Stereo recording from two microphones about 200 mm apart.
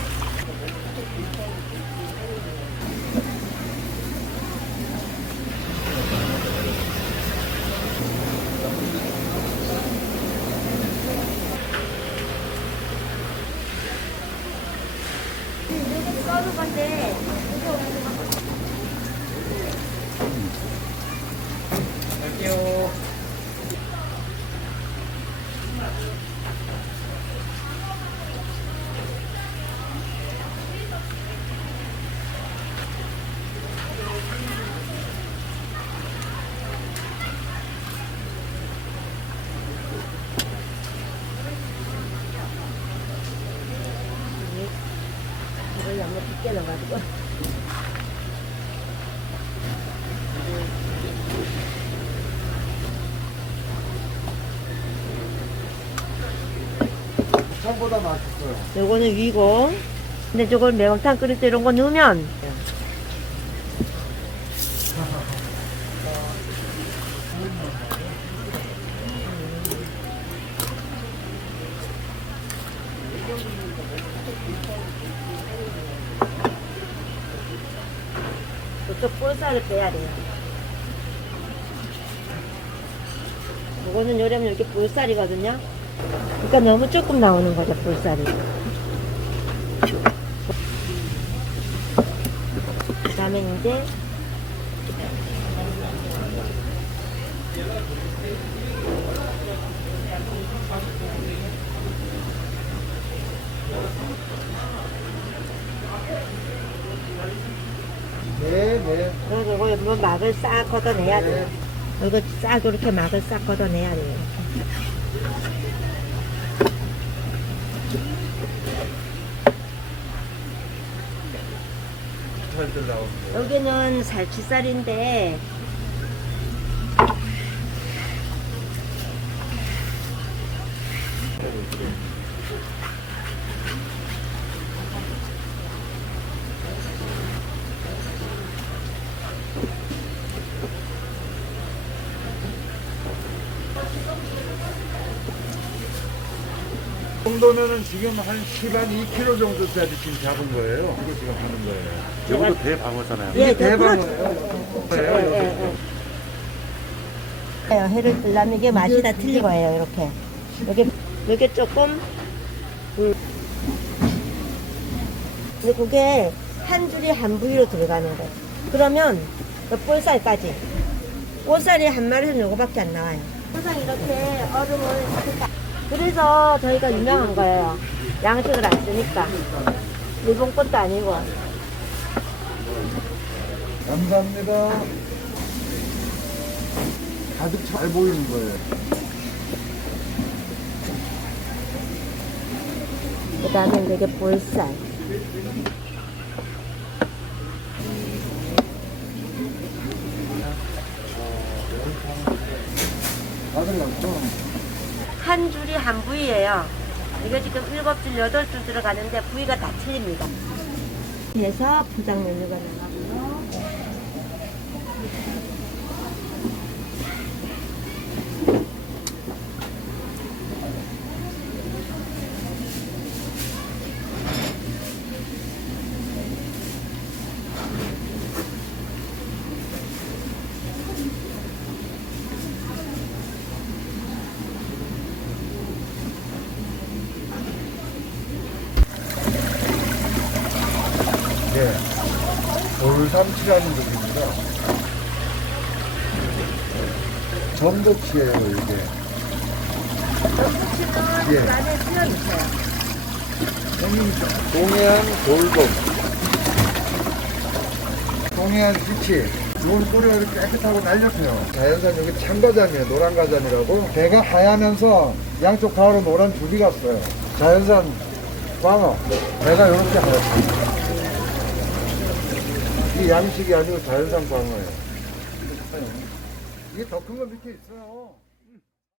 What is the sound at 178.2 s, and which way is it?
Speech, 5° left (ahead or behind).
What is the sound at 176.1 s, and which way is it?
Speech, 15° left (ahead or behind).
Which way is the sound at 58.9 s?
35° left (ahead or behind).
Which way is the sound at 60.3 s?
5° left (ahead or behind).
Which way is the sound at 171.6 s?
45° right (ahead or behind).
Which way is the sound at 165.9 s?
20° right (ahead or behind).